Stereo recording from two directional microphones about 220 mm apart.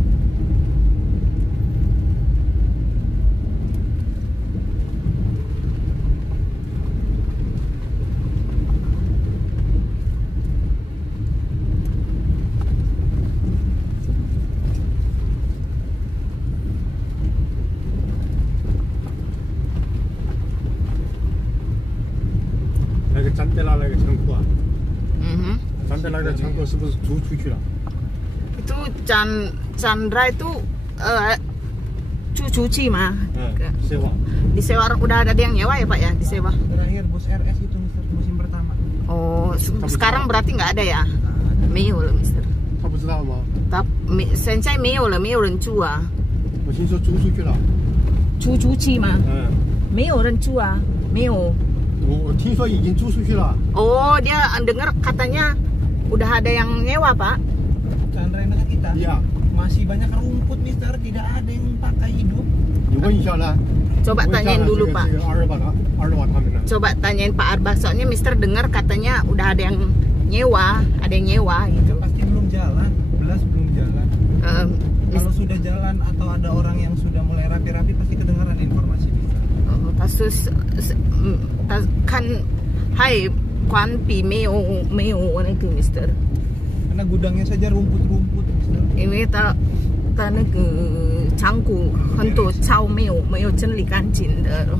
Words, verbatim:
咱带了那个仓库啊，嗯哼，咱带那个仓库是不是租出去了？ Itu Chan Chandra itu uh, cuci mah. Eh, sewa. Disewa udah ada yang nyewa ya Pak ya? Disewa. Terakhir bus R S itu Mister musim pertama. Oh, sekarang berarti nggak ada ya?没有了 Mister. 他不知道吗？他没，现在没有了，没有人住啊。我听说租出去了。出租期吗？嗯。没有人住啊，没有。我听说已经租出去了。Oh, dia dengar katanya udah ada yang nyewa Pak. Chandra yang dekat kita. Iya. Masih banyak rumput Mister, tidak ada yang pakai hidup. Coba tanyain dulu Pak. Coba tanyain Pak Arbah, soalnya Mister dengar katanya udah ada yang nyewa, ada yang nyewa gitu. Pasti belum jalan, belas belum jalan. Um, Kalau sudah jalan atau ada orang yang sudah mulai rapi-rapi pasti kedengaran informasi Mister. Oh, tasus kan hai kwan pi meo meo itu Mister. Karena gudangnya saja rumput-rumput Mister. Ini ta ta 那个仓库很多草没有没有整理干净的。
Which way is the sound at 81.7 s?
5° left (ahead or behind).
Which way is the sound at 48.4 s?
20° left (ahead or behind).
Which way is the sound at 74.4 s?
10° left (ahead or behind).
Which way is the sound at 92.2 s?
10° left (ahead or behind).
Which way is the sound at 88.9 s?
5° left (ahead or behind).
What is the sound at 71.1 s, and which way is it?
Music, 5° left (ahead or behind).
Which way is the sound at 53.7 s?
Centre (ahead or behind).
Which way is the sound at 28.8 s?
5° left (ahead or behind).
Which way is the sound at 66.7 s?
Centre (ahead or behind).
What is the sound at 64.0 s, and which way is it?
Speech, 5° right (ahead or behind).